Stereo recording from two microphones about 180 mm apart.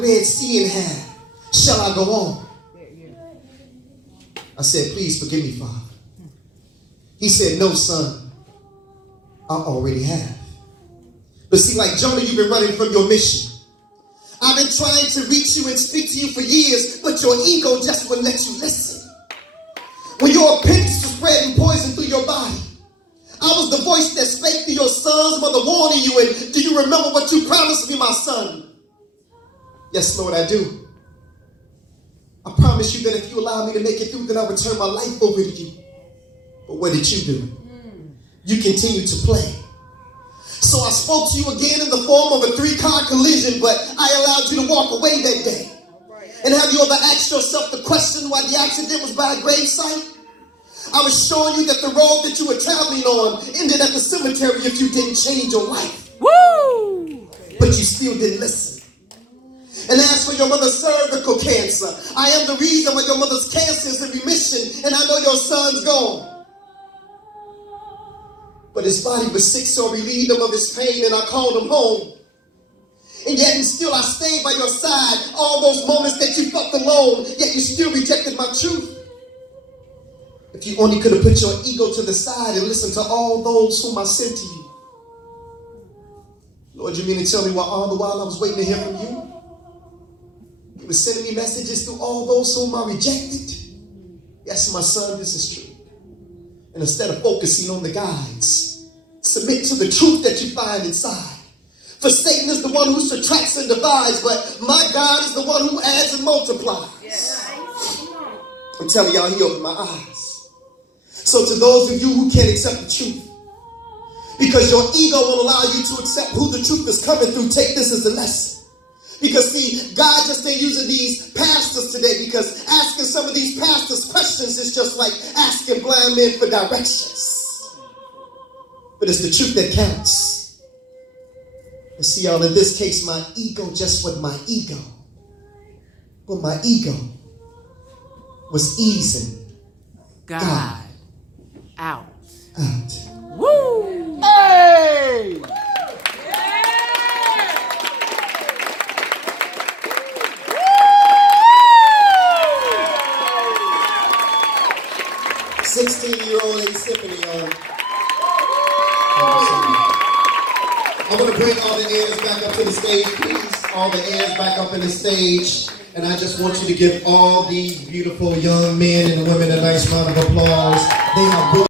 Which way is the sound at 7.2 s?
20° left (ahead or behind).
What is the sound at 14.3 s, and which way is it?
Speech, 20° left (ahead or behind).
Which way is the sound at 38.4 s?
20° left (ahead or behind).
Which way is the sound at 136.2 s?
20° left (ahead or behind).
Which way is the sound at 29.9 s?
20° left (ahead or behind).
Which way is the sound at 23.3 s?
20° left (ahead or behind).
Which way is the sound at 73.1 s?
25° left (ahead or behind).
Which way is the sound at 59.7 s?
25° left (ahead or behind).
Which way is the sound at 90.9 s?
25° left (ahead or behind).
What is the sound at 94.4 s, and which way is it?
Speech, 25° left (ahead or behind).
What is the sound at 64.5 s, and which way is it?
Speech, 20° left (ahead or behind).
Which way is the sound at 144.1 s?
25° right (ahead or behind).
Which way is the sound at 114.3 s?
20° left (ahead or behind).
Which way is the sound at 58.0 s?
25° left (ahead or behind).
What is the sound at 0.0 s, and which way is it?
Speech, 20° left (ahead or behind).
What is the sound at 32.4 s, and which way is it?
Speech, 20° left (ahead or behind).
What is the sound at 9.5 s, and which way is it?
Speech, 20° left (ahead or behind).